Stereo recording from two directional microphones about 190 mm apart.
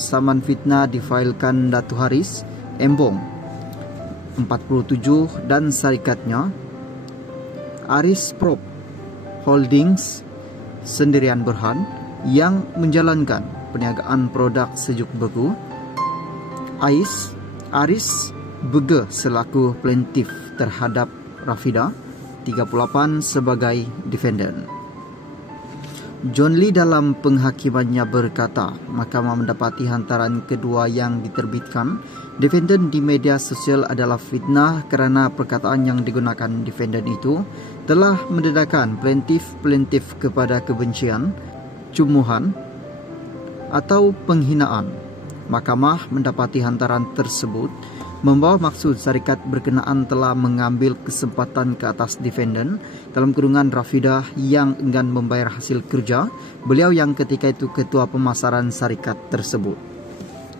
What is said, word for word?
Saman fitnah difailkan Datuk Haris, Embong empat puluh tujuh dan syarikatnya. Aris Prop Holdings Sendirian Berhan yang menjalankan perniagaan produk sejuk beku. Ais Aris Bege selaku plaintiff terhadap Rafida tiga puluh lapan sebagai defendant. John Lee dalam penghakimannya berkata, mahkamah mendapati hantaran kedua yang diterbitkan defendant di media sosial adalah fitnah kerana perkataan yang digunakan defendant itu telah mendedahkan plaintiff-plaintiff kepada kebencian, cumuhan atau penghinaan. Mahkamah mendapati hantaran tersebut membawa maksud syarikat berkenaan telah mengambil kesempatan ke atas defendant dalam kurungan Rafidah yang enggan membayar hasil kerja beliau yang ketika itu ketua pemasaran syarikat tersebut.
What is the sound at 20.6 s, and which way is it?
A man's voice, 25° left (ahead or behind).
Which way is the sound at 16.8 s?
25° left (ahead or behind).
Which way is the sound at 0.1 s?
25° left (ahead or behind).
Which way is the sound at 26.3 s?
20° left (ahead or behind).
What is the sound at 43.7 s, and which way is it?
Speech, 25° left (ahead or behind).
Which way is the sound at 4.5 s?
25° left (ahead or behind).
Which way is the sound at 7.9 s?
25° left (ahead or behind).